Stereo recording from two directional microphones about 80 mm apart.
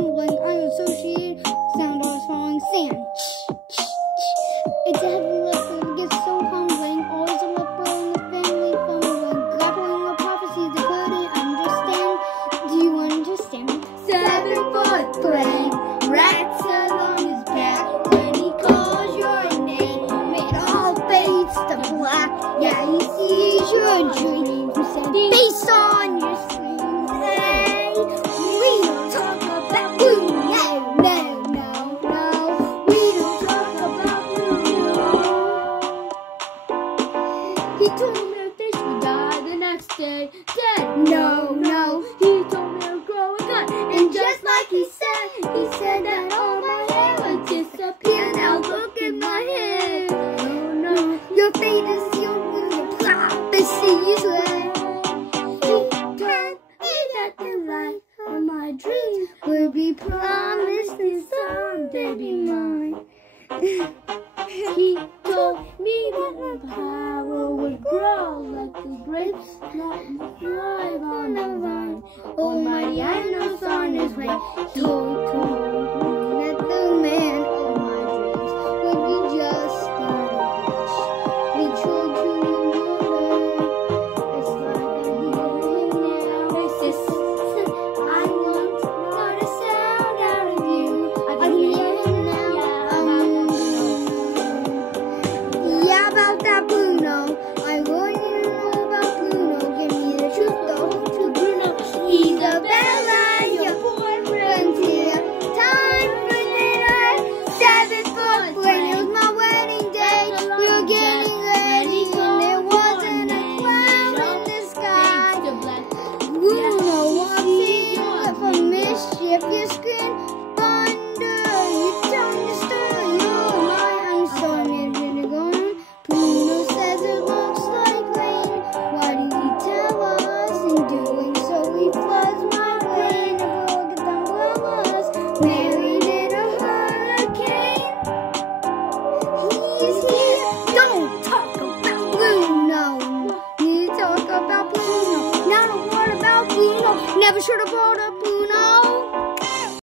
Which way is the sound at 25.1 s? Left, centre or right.
Left.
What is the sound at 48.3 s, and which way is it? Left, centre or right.
Music, left.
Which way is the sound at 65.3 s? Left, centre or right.
Left.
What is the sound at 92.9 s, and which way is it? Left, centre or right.
Music, left.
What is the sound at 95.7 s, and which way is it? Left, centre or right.
Music, left.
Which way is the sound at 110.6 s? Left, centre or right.
Left.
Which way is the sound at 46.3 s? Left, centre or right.
Left.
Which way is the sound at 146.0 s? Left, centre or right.
Left.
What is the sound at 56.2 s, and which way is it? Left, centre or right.
Child singing, left.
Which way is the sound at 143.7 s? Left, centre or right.
Left.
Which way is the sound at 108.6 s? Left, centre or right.
Left.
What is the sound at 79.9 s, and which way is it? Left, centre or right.
Music, right.